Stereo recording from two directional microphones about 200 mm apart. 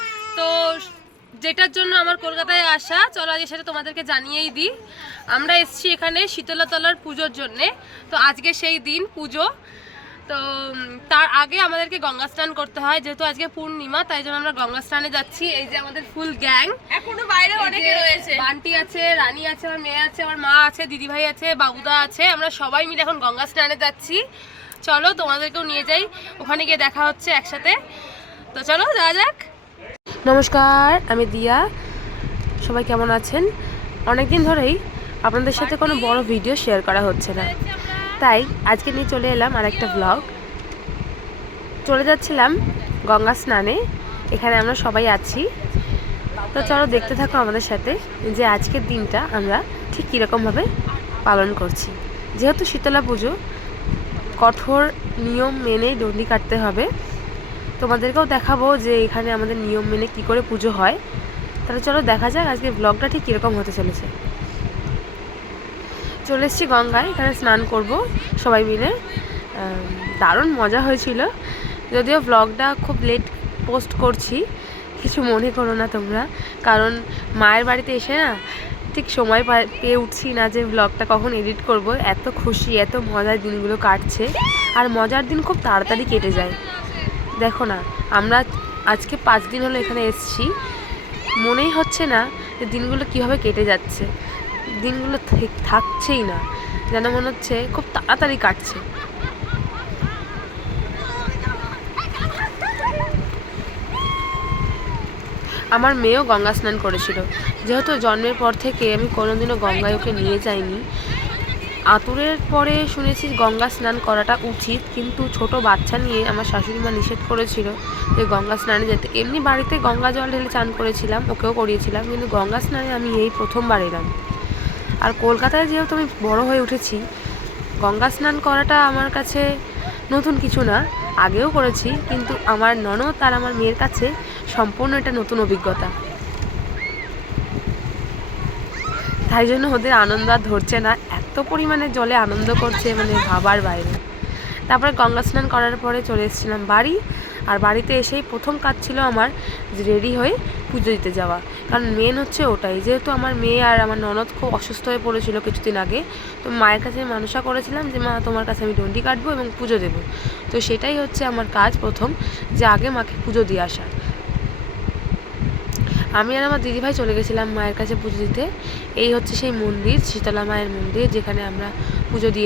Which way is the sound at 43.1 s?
10° left (ahead or behind).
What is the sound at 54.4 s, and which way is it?
Speech, 15° left (ahead or behind).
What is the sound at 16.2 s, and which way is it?
Speech, 5° left (ahead or behind).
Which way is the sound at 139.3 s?
10° left (ahead or behind).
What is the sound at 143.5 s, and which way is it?
Speech, 10° left (ahead or behind).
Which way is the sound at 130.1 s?
10° left (ahead or behind).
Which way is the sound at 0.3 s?
Centre (ahead or behind).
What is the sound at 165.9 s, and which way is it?
Speech, 5° left (ahead or behind).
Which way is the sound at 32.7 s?
15° left (ahead or behind).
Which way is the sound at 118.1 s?
5° left (ahead or behind).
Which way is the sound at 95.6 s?
10° left (ahead or behind).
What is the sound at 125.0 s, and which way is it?
Speech, 10° left (ahead or behind).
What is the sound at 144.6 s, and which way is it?
Speech, 10° left (ahead or behind).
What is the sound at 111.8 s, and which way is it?
Speech, 10° left (ahead or behind).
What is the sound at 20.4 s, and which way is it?
Speech, 5° left (ahead or behind).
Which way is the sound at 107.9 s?
Centre (ahead or behind).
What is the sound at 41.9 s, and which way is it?
Speech, 15° left (ahead or behind).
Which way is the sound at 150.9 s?
10° left (ahead or behind).